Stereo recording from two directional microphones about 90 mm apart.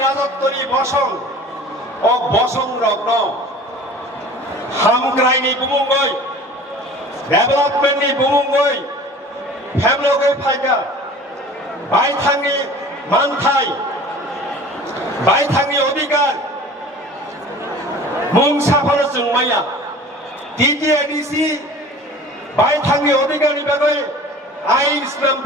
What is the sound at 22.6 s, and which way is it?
A man's voice, 35° right (ahead or behind).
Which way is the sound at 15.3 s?
30° right (ahead or behind).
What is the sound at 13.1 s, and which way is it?
A man's voice, 30° right (ahead or behind).